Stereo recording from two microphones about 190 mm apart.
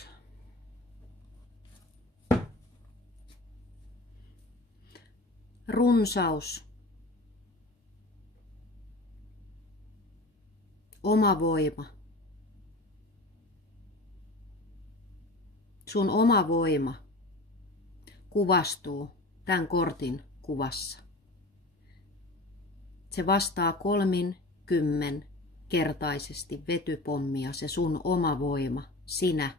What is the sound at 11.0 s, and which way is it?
Speech, 55° left (ahead or behind).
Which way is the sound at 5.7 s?
55° left (ahead or behind).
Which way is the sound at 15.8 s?
55° left (ahead or behind).